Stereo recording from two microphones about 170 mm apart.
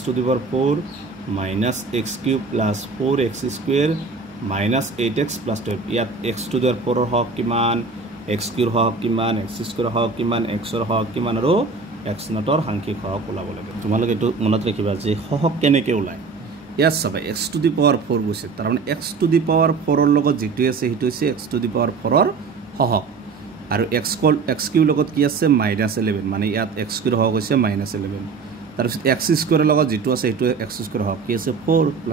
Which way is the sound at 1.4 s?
45° right (ahead or behind).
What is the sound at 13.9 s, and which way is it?
Speech, 45° right (ahead or behind).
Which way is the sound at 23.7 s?
60° right (ahead or behind).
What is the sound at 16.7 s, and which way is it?
Speech, 70° right (ahead or behind).